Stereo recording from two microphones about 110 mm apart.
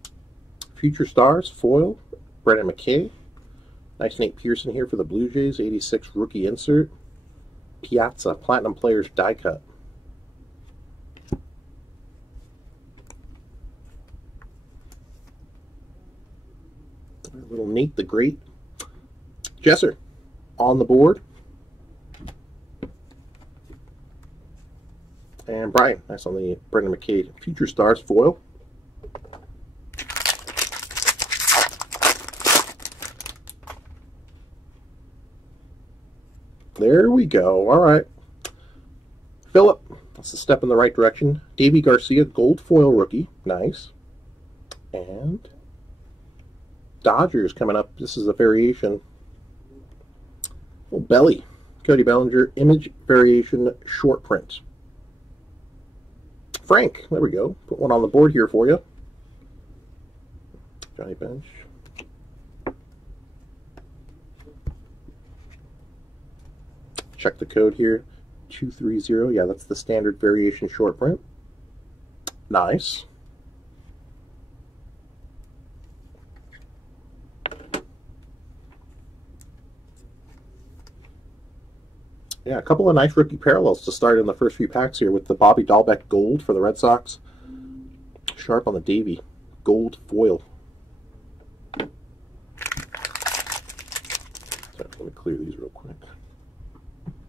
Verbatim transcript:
Future Stars, foil, Brendan McKay. Nice Nate Pearson here for the Blue Jays, eighty-six rookie insert. Piazza, Platinum Players die cut. Little Nate the Great. Jesser on the board. And Brian, nice on the Brendan McKay Future Stars foil. There we go. All right. Philip, that's a step in the right direction. Davey Garcia, gold foil rookie. Nice. And Dodgers coming up. This is a variation. Oh, Belly. Cody Bellinger, image variation short print. Frank, there we go. Put one on the board here for you. Johnny Bench. Check the code here. two three zero. Yeah, that's the standard variation short print. Nice. Yeah, a couple of nice rookie parallels to start in the first few packs here with the Bobby Dahlbeck gold for the Red Sox. Sharp on the Davey gold foil. So let me clear these real quick.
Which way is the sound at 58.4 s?
45° left (ahead or behind).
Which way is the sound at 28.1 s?
35° left (ahead or behind).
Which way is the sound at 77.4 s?
50° left (ahead or behind).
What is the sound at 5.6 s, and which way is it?
Speech, 70° left (ahead or behind).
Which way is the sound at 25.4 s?
45° left (ahead or behind).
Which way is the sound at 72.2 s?
80° left.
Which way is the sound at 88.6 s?
75° left (ahead or behind).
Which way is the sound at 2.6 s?
80° left.